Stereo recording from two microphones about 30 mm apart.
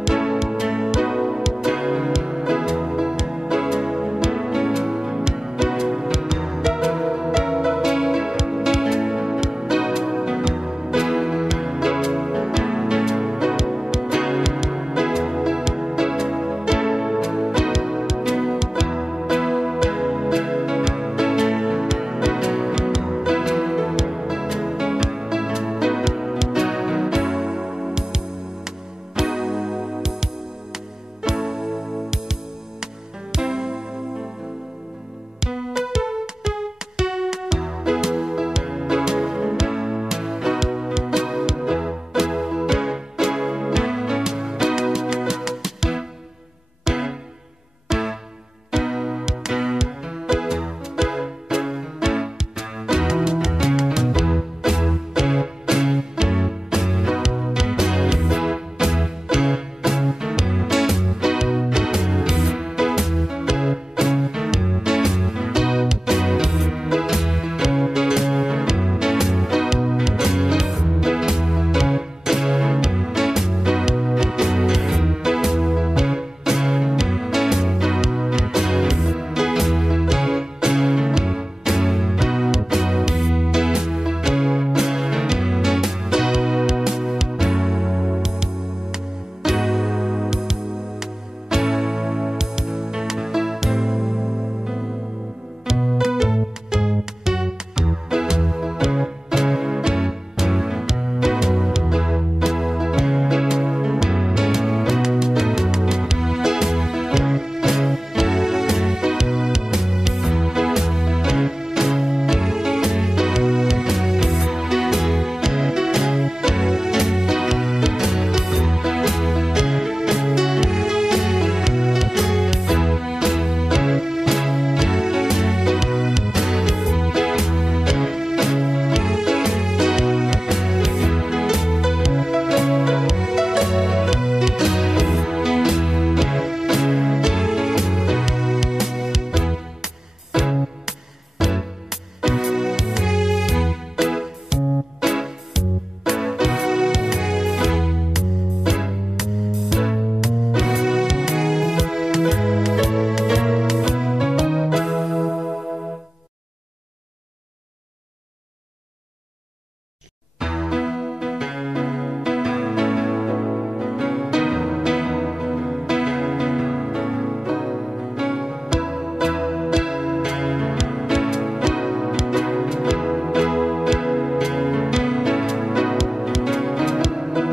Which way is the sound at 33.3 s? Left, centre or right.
Right.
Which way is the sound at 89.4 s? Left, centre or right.
Centre.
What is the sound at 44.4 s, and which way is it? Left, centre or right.
Music, centre.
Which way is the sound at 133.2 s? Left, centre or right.
Centre.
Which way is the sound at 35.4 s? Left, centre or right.
Centre.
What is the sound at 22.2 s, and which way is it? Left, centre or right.
Music, right.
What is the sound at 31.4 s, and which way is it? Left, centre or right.
Music, centre.